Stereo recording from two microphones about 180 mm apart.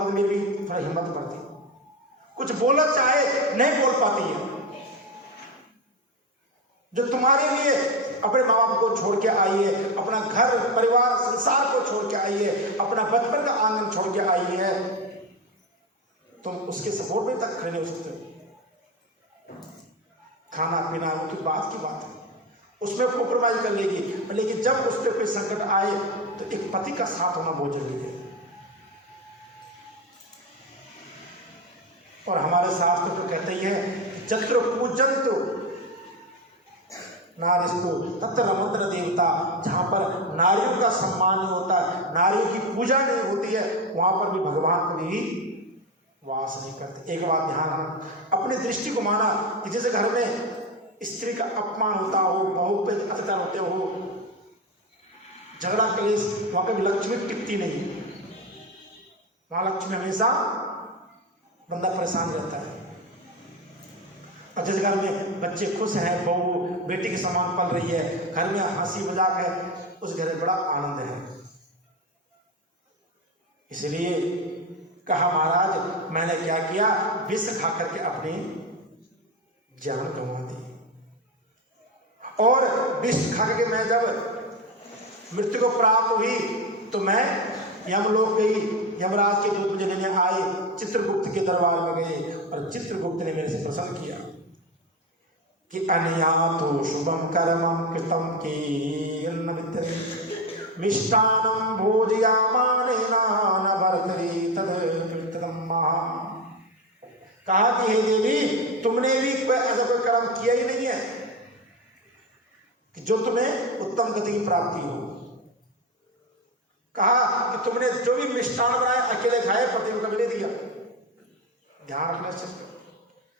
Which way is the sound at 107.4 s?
50° right (ahead or behind).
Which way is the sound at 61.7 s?
50° right (ahead or behind).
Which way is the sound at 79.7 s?
50° right (ahead or behind).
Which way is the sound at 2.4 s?
45° right (ahead or behind).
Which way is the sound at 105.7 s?
45° right (ahead or behind).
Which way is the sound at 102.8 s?
45° right (ahead or behind).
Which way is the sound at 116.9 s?
45° right (ahead or behind).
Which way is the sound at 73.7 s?
50° right (ahead or behind).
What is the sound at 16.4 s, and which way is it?
A man's voice, 50° right (ahead or behind).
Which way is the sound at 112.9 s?
45° right (ahead or behind).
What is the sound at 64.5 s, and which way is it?
A man's voice, 50° right (ahead or behind).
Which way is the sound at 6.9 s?
45° right (ahead or behind).